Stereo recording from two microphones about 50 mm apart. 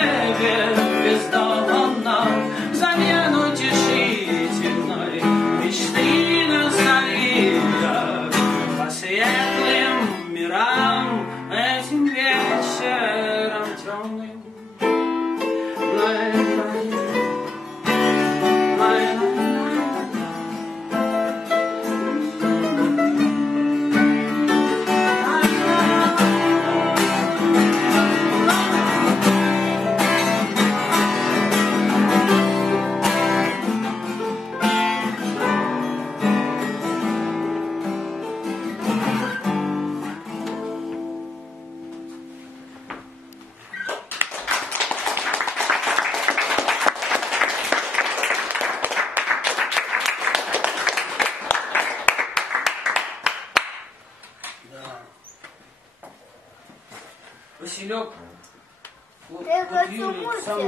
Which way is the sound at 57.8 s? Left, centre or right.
Right.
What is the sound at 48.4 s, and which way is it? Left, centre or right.
Applause, right.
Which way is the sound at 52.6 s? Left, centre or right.
Centre.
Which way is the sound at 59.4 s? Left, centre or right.
Left.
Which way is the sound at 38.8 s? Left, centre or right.
Centre.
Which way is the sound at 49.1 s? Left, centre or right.
Right.